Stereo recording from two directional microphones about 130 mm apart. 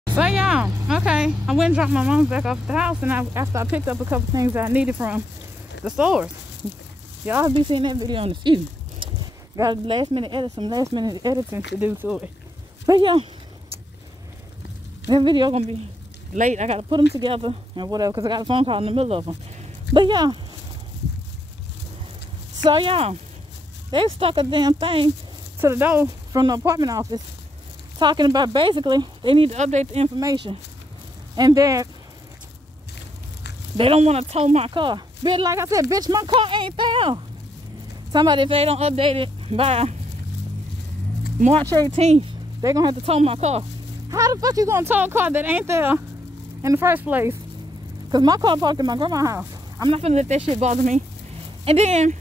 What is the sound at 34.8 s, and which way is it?
Speech, 35° right (ahead or behind).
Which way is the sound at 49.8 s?
45° right (ahead or behind).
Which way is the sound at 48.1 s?
30° right (ahead or behind).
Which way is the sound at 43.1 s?
55° right (ahead or behind).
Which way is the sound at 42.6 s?
30° right (ahead or behind).